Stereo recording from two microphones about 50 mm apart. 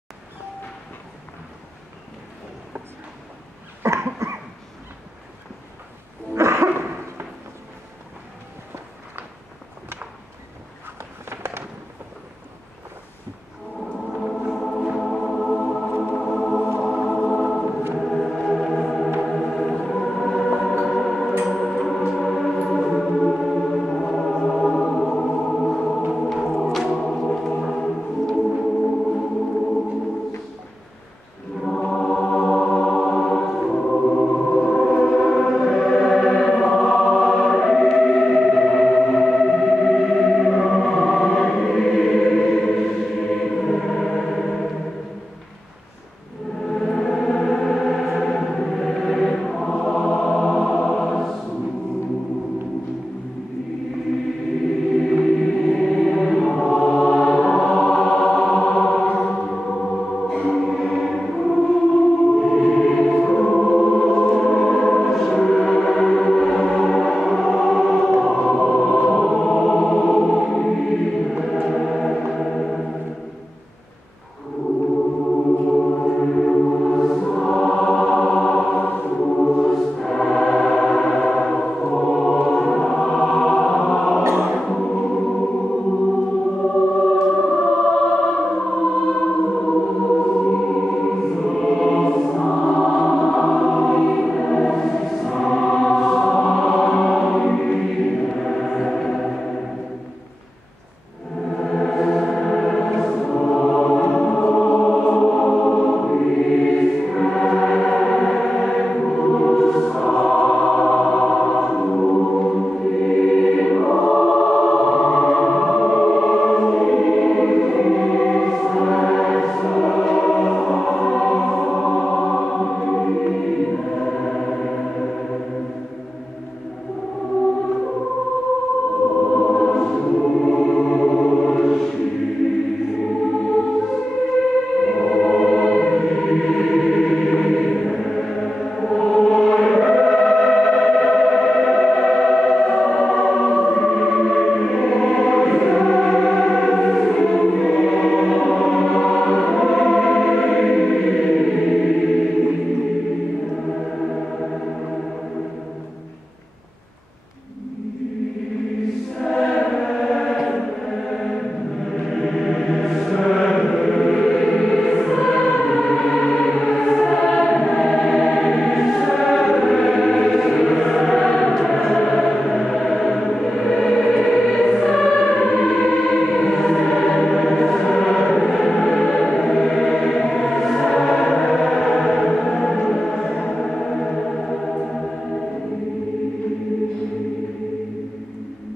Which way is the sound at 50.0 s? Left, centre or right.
Centre.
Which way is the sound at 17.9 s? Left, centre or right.
Centre.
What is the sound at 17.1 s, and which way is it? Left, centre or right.
Music, centre.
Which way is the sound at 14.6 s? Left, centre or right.
Centre.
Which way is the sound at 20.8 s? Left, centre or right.
Centre.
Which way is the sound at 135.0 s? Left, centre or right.
Centre.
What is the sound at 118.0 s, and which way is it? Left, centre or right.
Music, centre.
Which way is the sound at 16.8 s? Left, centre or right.
Centre.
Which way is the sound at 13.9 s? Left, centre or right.
Centre.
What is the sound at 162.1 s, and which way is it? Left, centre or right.
Music, centre.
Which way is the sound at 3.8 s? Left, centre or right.
Right.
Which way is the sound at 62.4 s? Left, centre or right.
Centre.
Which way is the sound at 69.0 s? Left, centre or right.
Centre.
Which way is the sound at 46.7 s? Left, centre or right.
Centre.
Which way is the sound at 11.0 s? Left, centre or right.
Right.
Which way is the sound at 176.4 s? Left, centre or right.
Centre.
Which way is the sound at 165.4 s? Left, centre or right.
Centre.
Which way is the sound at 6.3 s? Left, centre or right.
Right.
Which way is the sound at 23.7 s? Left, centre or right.
Centre.